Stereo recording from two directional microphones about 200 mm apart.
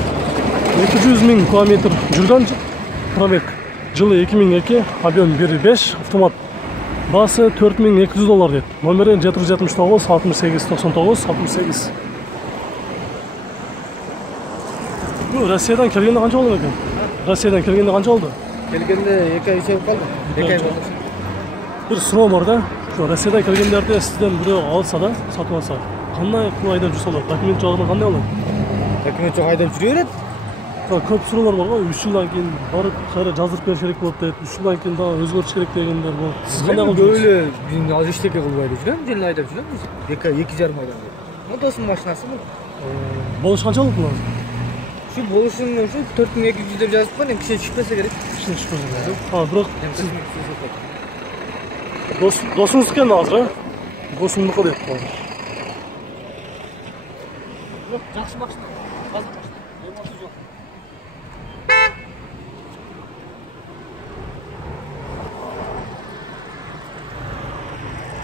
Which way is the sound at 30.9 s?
15° right (ahead or behind).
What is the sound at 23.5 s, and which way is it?
Speech, 50° right (ahead or behind).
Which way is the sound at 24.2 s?
30° right (ahead or behind).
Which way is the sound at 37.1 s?
55° left (ahead or behind).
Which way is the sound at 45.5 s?
50° left (ahead or behind).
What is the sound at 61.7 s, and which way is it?
Vehicle, 50° left (ahead or behind).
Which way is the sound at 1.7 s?
50° right (ahead or behind).